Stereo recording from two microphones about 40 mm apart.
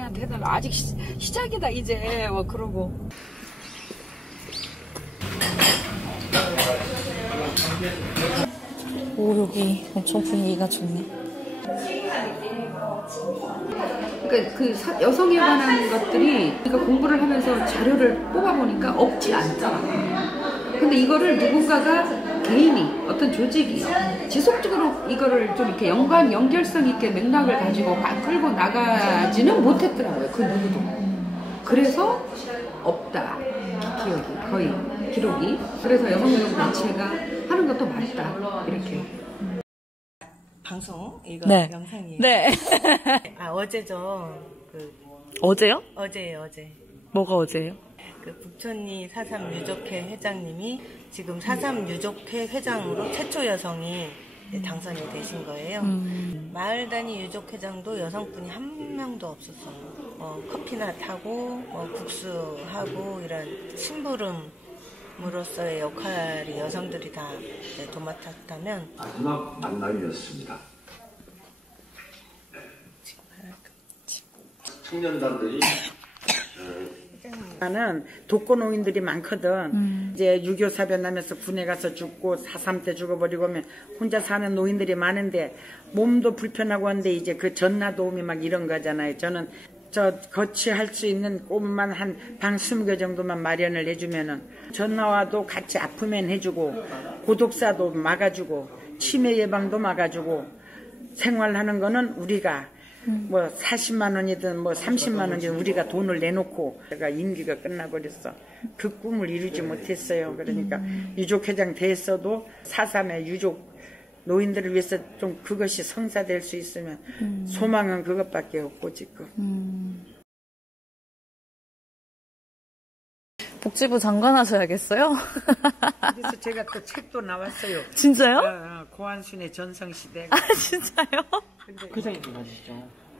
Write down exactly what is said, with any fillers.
해달라. 아직 시, 시작이다 이제. 뭐 그러고. 오, 여기 엄청 분위기가 좋네. 그러니까 그 사, 여성에 관한 것들이 그러니까 공부를 하면서 자료를 뽑아보니까 없지 않잖아. 근데 이거를 누군가가 개인이 어떤 조직이 지속적으로 이거를 좀 이렇게 연관 연결성 있게 맥락을 가지고 끌고 나가지는 못했더라고요. 그 누구도. 그래서 없다. 기억이 거의 기록이. 그래서 여성운동 단체가 하는 것도 맞다. 이렇게. 방송 이거 네. 영상이에요. 네. 아 어제죠. 그 어제요? 어제예요. 어제. 뭐가 어제예요? 그 북촌리 사삼 유족회 회장님이 지금 사삼 유족회 회장으로 최초 여성이 당선이 되신 거예요. 음. 마을 단위 유족회장도 여성분이 한 명도 없었어요. 어, 커피나 타고 뭐 국수하고 이런 심부름으로서의 역할이 여성들이 다 도맡았다면 마지막 만남이었습니다. 청년단들이 나는 독거노인들이 많거든. 음. 이제 육이오 사변 나면서 군에 가서 죽고 사삼 때 죽어버리고 하면 혼자 사는 노인들이 많은데 몸도 불편하고 한데 이제 그 전라도움이 막 이런 거잖아요. 저는 저 거치할 수 있는 곳만 한 방 스무 개 정도만 마련을 해주면은 전화와도 같이 아프면 해주고 고독사도 막아주고 치매 예방도 막아주고 생활하는 거는 우리가 음. 뭐 사십만 원이든 뭐 삼십만 원이든 우리가 돈을 내놓고 제가 임기가 끝나버렸어. 그 꿈을 이루지 못했어요. 그러니까 음. 유족회장 됐어도 사삼의 유족 노인들을 위해서 좀 그것이 성사될 수 있으면 음. 소망은 그것밖에 없고 지금. 음. 복지부 장관 하셔야겠어요? 그래서 제가 또 책도 나왔어요. 진짜요? 어, 어, 고한순의 전성시대. 아 진짜요? 근데 그 장이 좀 하시죠.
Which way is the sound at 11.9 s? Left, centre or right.
Left.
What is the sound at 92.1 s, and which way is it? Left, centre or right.
Speech, centre.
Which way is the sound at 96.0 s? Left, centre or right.
Right.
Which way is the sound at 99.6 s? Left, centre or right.
Right.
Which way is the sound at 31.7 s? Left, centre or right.
Centre.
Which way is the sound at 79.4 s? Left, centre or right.
Right.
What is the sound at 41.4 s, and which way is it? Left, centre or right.
Speech, left.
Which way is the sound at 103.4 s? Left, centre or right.
Right.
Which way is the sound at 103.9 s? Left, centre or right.
Right.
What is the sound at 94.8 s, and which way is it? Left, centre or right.
Speech, right.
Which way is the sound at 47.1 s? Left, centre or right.
Left.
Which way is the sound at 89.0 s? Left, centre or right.
Right.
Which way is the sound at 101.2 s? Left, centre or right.
Right.